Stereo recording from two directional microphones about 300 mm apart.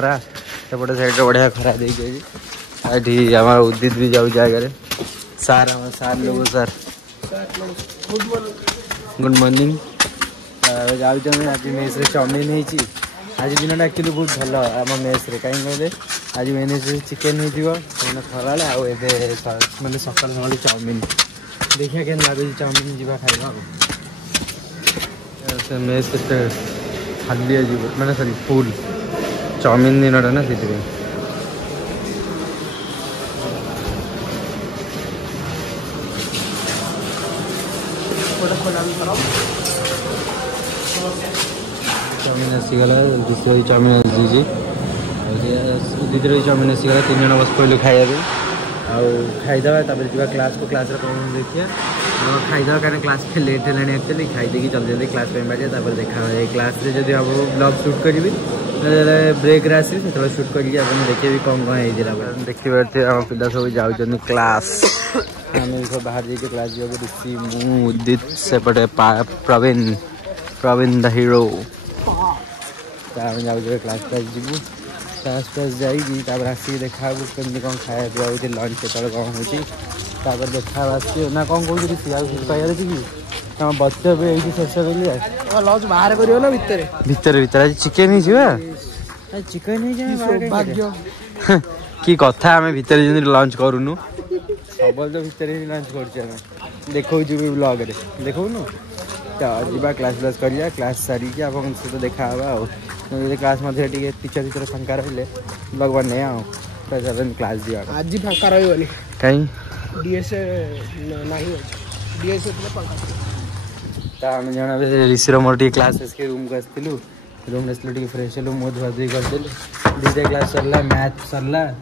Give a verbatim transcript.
खरा सेपटे साइड बढ़िया खरा देखिए आम उदित भी जाऊ जगह सार हम सार लोग सर गुड मॉर्निंग जाऊँ आज मेस रे चाउमिन होती आज दिन एक्चुअली बहुत भल आम मेस रे कहीं कहले आज मेन चिकेन हो खरा आए मतलब सकाल सकाल चाउमिन देखिए केन लगे चाउमिन जीवा खाइबा से मेस खाली आज मैंने सॉरी फुल चाउमिन दिन ना से चाउमिन आसीगला दूसरे चाउमिन आसी दीदी चाउमिन आसीगला तीन जन बस पड़े खाइबा खाईदे जा क्लास को क्लास देखिए खाईदे कहीं क्लास के लेट है एक्चुअली खाईदे जल्दी जल्दी क्लास बाजे देखा क्लास रे जब आप ब्लॉग शूट करी ब्रेक रे आसी से शूट करी देखिए कौन कौन होता देखिए आम पिला सब जाऊँ क्लास आम सब बाहर जाके क्लास जाऊँ ऋषि मु उदित सेपटे प्रवीण प्रवीण द हीरो जाऊँ क्लास क्लास जीवु क्लास क्लास जाइए आसिक देखा कमी कौन खाया पीवा होती लंच से कौन हो देखा आस ना कौन कौन कह तुम बच्च भी ये शेष कर लंच बाहर कर भितर भितर भितर आज चिकेन ही चिकेन कि कथा आम भितर लंच करूनु सब तो भितर ही लंच कर देखो ब्लॉग रे देखो जा क्लास क्लास करिया क्लास सारिकी आप सहित देखा क्लास टीचर टीचर फांका रही ब्लॉग बने क्लास दिया आज फांका रही कहीं आम जन ऋषि मोर टी क्लास रूम को आसलु रूम आसलु फ्रेश हेलु मुँह धुआ धुई करदेलु दुईटा क्लास सरला मैथ सरला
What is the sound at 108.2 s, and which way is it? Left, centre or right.
Speech, left.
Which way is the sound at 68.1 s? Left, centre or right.
Centre.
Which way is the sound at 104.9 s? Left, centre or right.
Centre.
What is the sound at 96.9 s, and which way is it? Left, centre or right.
Speech, centre.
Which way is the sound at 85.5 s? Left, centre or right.
Centre.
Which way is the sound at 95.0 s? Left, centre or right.
Centre.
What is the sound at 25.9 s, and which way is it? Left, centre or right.
Speech, centre.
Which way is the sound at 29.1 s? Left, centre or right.
Centre.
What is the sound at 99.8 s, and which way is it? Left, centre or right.
Speech, centre.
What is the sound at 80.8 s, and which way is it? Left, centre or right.
Speech, centre.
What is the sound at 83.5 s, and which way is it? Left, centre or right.
Speech, centre.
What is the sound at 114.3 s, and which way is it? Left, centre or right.
Speech, centre.